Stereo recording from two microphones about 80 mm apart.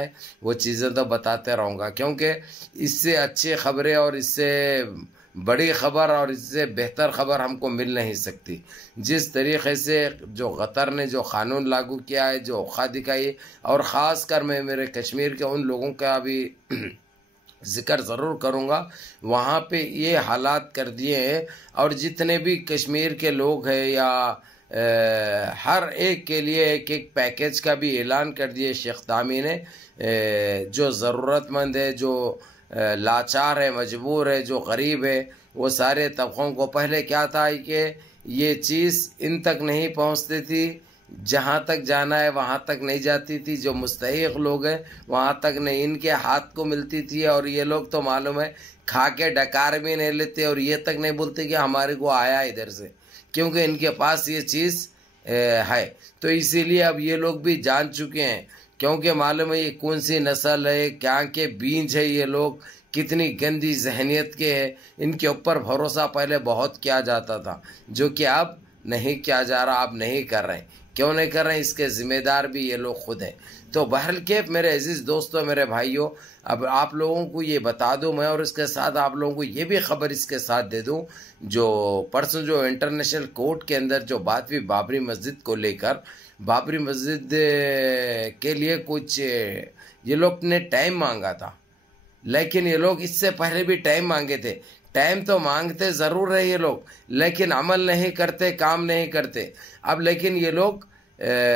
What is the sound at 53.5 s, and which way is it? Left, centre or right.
Speech, right.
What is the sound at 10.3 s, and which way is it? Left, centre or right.
Speech, centre.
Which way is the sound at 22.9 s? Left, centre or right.
Right.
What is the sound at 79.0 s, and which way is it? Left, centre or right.
Speech, right.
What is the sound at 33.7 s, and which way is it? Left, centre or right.
Speech, centre.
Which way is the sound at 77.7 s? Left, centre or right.
Centre.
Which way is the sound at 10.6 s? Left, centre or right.
Right.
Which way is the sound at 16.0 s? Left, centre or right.
Right.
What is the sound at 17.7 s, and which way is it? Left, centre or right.
Speech, right.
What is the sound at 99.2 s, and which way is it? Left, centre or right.
Speech, centre.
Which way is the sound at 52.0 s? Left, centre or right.
Right.